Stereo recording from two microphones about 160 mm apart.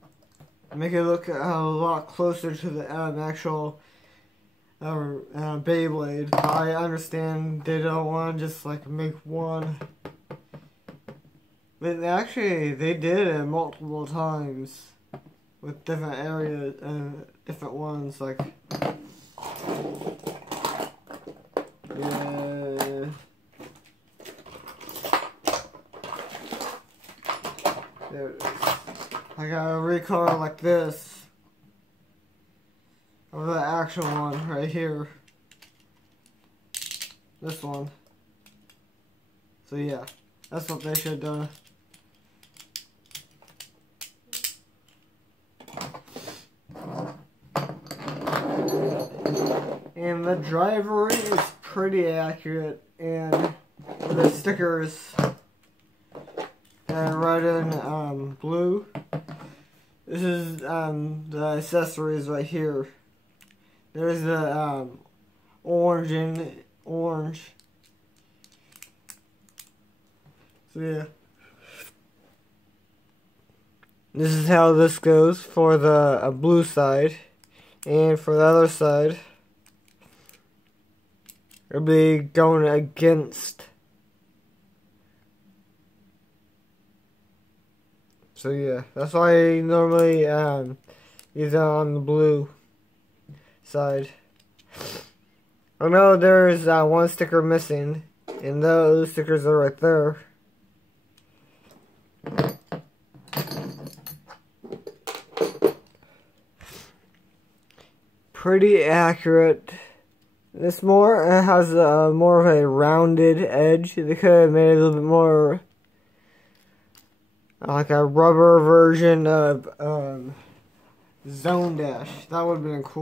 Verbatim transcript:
make it look a lot closer to the um, actual uh, uh, Beyblade. I understand they don't want to just like make one. But actually, they did it multiple times with different areas and uh, different ones. Like, yeah. There it is. I got a recolor like this of the actual one right here. This one. So yeah, that's what they should have done. And the driver is pretty accurate, and the stickers and right in um, blue. This is um, the accessories right here. There's the um, orange and orange. So yeah, this is how this goes for the uh, blue side, and for the other side, it'll be going against. So yeah, that's why I normally um, use it on the blue side. I know there's uh, one sticker missing, and those stickers are right there. Pretty accurate. This more it has uh, more of a rounded edge. They could have made it a little bit more like a rubber version of um, Zone Dash. That would have been cool.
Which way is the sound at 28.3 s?
35° right (ahead or behind).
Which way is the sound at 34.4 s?
Centre (ahead or behind).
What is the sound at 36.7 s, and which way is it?
Coin, centre (ahead or behind).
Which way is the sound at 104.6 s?
25° right (ahead or behind).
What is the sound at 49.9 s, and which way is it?
Speech, 10° right (ahead or behind).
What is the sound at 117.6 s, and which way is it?
Speech, 5° left (ahead or behind).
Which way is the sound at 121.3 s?
5° left (ahead or behind).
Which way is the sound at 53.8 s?
20° right (ahead or behind).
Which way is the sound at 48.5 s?
10° right (ahead or behind).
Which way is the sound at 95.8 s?
5° left (ahead or behind).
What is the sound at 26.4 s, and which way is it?
Dog, 40° right (ahead or behind).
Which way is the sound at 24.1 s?
45° right (ahead or behind).